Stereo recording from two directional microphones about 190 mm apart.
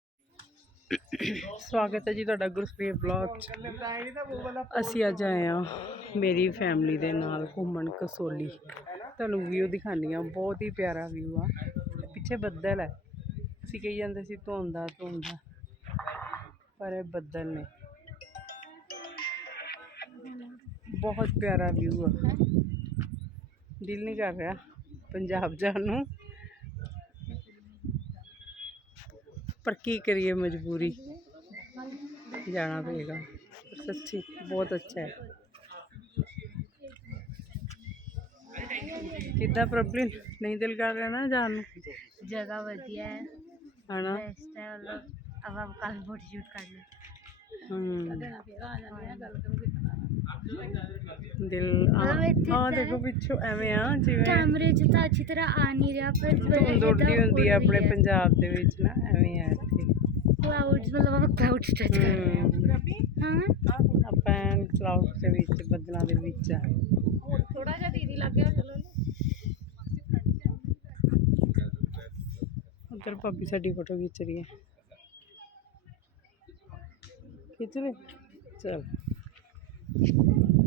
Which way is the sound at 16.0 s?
5° left (ahead or behind).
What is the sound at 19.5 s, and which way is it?
Music, 55° left (ahead or behind).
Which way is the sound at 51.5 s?
20° left (ahead or behind).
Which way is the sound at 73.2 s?
40° left (ahead or behind).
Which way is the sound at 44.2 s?
10° left (ahead or behind).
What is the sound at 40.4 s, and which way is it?
Speech, 5° left (ahead or behind).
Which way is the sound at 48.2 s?
10° right (ahead or behind).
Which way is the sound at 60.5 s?
60° right (ahead or behind).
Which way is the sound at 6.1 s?
50° left (ahead or behind).